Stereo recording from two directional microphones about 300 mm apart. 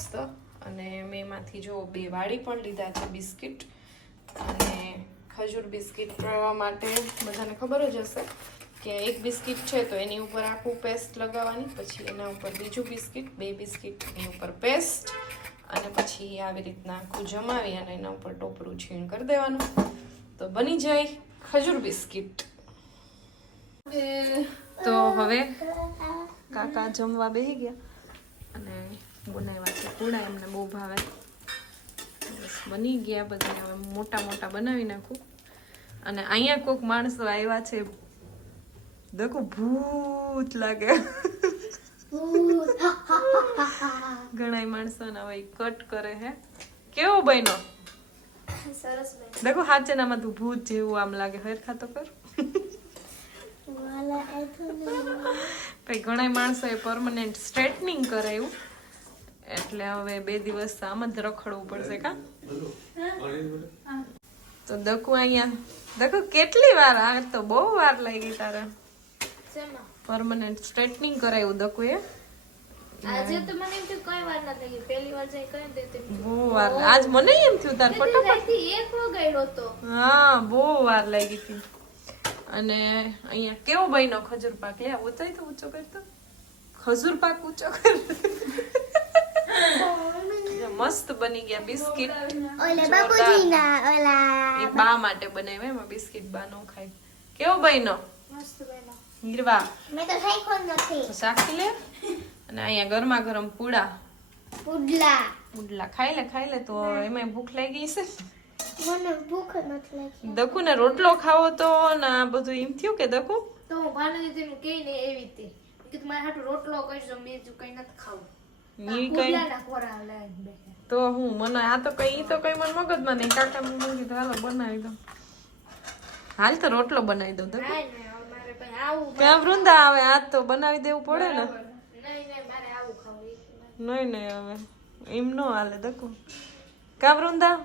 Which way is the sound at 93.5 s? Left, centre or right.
Right.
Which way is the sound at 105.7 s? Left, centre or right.
Centre.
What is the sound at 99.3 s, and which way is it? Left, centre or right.
A woman's voice, centre.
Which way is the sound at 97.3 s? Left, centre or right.
Centre.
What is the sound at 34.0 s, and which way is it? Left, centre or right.
A woman's voice, centre.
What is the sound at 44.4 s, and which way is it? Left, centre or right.
A woman's voice, centre.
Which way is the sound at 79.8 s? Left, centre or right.
Centre.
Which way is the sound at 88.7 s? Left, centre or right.
Centre.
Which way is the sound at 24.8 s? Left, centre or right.
Centre.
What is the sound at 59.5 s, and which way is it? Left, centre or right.
A woman's voice, centre.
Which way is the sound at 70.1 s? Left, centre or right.
Centre.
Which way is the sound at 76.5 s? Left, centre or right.
Centre.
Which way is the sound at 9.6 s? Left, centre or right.
Centre.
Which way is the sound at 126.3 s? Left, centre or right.
Centre.